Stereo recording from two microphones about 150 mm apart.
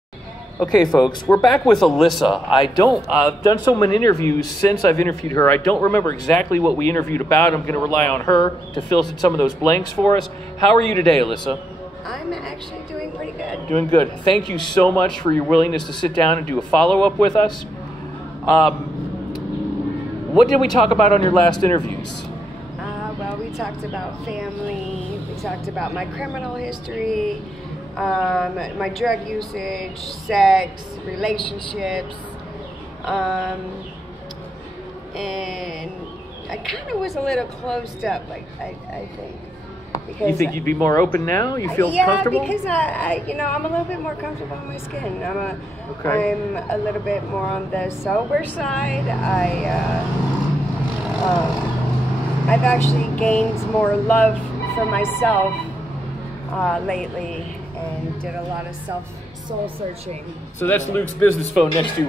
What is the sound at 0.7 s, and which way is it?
Speech, 25° left (ahead or behind).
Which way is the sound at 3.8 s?
25° left (ahead or behind).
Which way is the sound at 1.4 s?
Centre (ahead or behind).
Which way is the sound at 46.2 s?
10° left (ahead or behind).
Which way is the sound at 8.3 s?
30° left (ahead or behind).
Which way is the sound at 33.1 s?
Centre (ahead or behind).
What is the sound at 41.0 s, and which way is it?
Speech, 15° left (ahead or behind).